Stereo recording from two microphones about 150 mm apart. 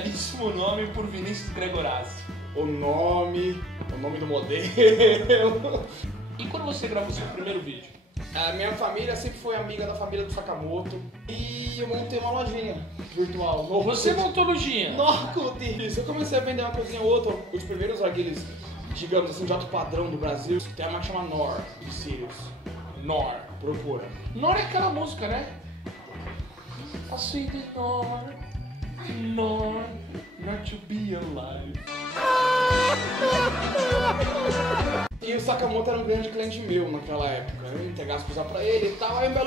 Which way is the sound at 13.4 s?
40° right (ahead or behind).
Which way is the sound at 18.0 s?
50° right (ahead or behind).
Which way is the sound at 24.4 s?
45° right (ahead or behind).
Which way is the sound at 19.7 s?
45° right (ahead or behind).